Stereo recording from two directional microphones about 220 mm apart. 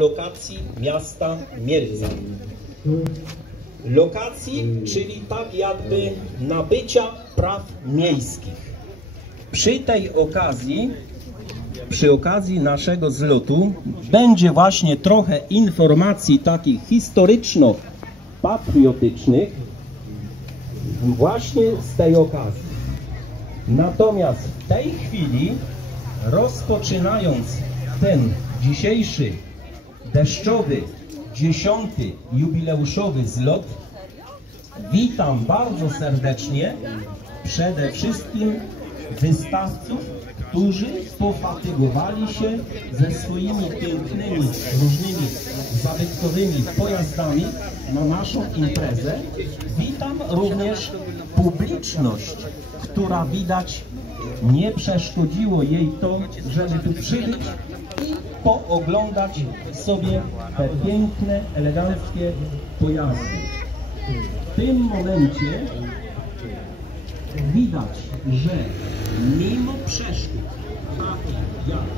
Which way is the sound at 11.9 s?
55° right (ahead or behind).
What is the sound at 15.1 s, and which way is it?
Speech, 45° left (ahead or behind).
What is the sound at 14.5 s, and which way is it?
Speech, 15° left (ahead or behind).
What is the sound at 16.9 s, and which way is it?
Speech, 35° left (ahead or behind).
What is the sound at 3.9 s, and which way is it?
A man's voice, 40° right (ahead or behind).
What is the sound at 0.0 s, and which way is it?
A man's voice, 35° right (ahead or behind).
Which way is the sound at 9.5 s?
50° right (ahead or behind).